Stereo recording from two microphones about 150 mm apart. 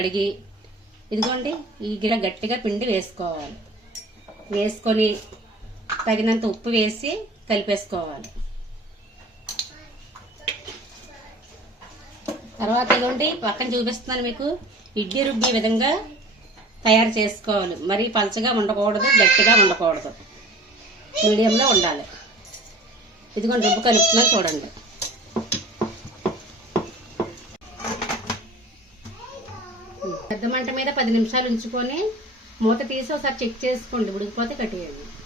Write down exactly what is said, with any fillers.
కడిగి ఇదిగోండి ఈ గిల గట్టిగా పిండి వేసుకోవాలి. వేసుకొని తగినంత ఉప్పు వేసి కలిపేసుకోవాలి. తర్వాత ఇదిగోండి పక్కన చూపిస్తున్నాను మీకు. ఇడ్లీ రుబ్బే విధంగా తయారు చేసుకోవాలి. మరీ పలచగా ఉండకూడదు, గట్టిగా ఉండకూడదు, మీడియంలో ఉండాలి. ఇదిగోండి రుబ్బు కలుపుతున్నాను చూడండి. పెద్ద మంట మీద పది నిమిషాలు ఉంచుకొని మూత తీసి ఒకసారి చెక్ చేసుకోండి, ఉడికిపోతే కట్టేయండి.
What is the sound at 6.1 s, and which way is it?
A woman's voice, 40° right (ahead or behind).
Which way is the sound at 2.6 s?
45° right (ahead or behind).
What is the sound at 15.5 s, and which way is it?
A woman's voice, 30° right (ahead or behind).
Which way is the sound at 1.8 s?
35° right (ahead or behind).